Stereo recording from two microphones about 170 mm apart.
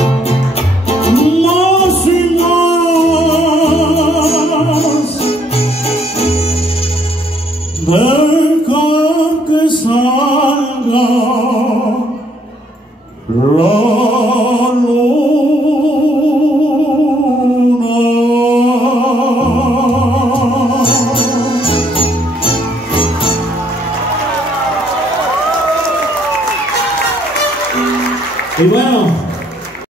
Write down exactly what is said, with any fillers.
Y bueno,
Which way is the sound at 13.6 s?
30° left (ahead or behind).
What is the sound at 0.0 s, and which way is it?
Music, 35° left (ahead or behind).